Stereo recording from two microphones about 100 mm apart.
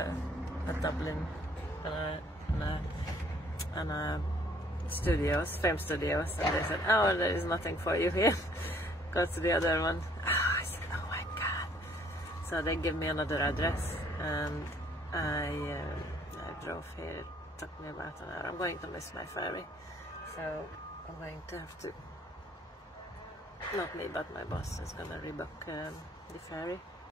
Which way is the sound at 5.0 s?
25° left (ahead or behind).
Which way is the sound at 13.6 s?
25° left (ahead or behind).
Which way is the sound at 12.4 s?
30° left (ahead or behind).